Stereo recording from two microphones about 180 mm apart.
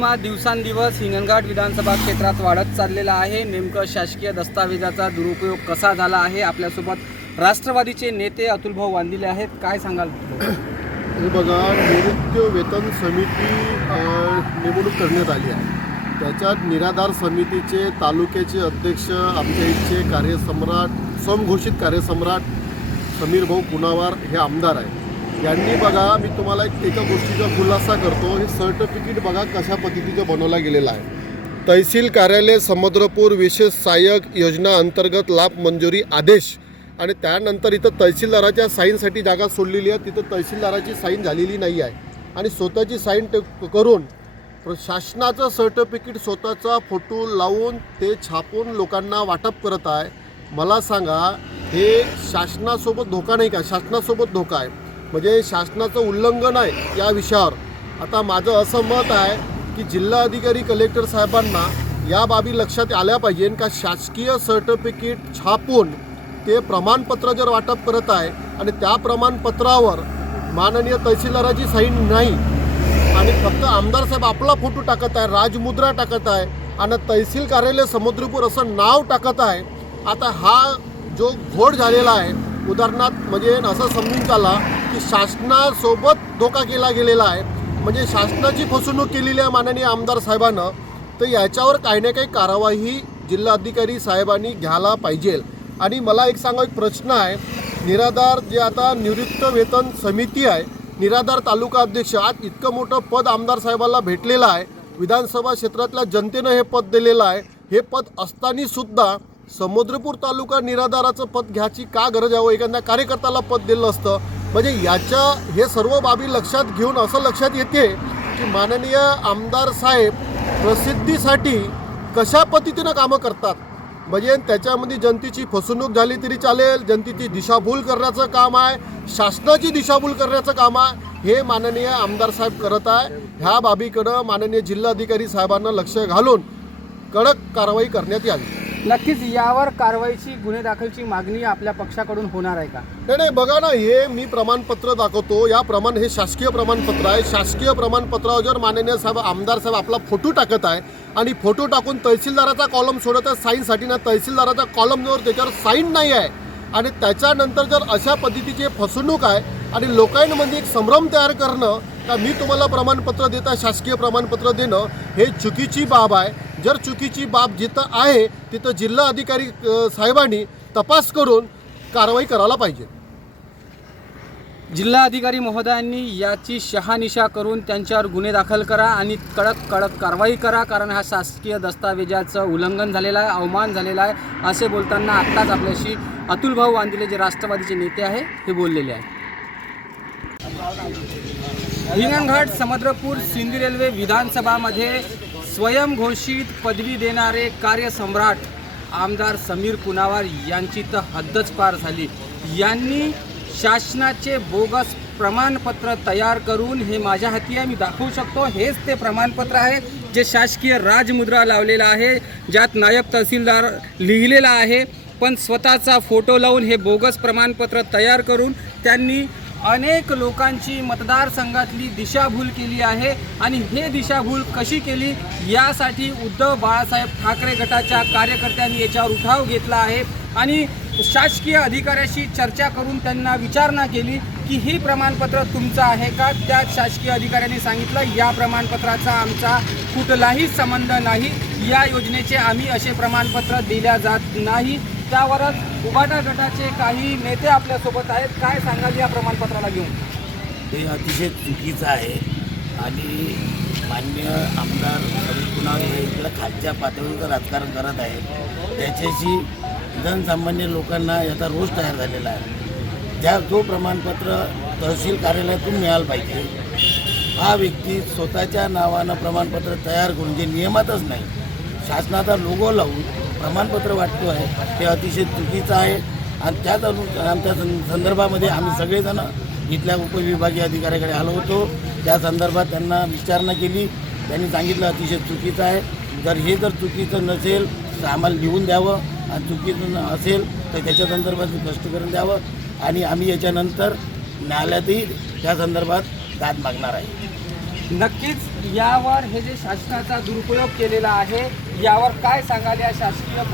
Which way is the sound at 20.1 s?
35° right (ahead or behind).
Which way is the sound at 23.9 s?
35° right (ahead or behind).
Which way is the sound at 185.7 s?
25° right (ahead or behind).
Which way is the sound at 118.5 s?
25° right (ahead or behind).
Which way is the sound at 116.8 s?
25° right (ahead or behind).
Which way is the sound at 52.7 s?
30° right (ahead or behind).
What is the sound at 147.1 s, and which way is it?
Speech, 30° right (ahead or behind).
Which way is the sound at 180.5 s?
25° right (ahead or behind).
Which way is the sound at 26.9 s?
50° left (ahead or behind).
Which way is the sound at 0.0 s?
30° right (ahead or behind).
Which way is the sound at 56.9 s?
30° right (ahead or behind).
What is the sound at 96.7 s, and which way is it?
Speech, centre (ahead or behind).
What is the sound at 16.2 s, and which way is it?
Speech, 35° right (ahead or behind).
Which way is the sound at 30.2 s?
55° right (ahead or behind).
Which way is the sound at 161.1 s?
30° right (ahead or behind).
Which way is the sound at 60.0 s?
30° right (ahead or behind).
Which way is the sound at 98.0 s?
Centre (ahead or behind).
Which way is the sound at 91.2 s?
25° right (ahead or behind).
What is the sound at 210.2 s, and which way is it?
Speech, 90° right.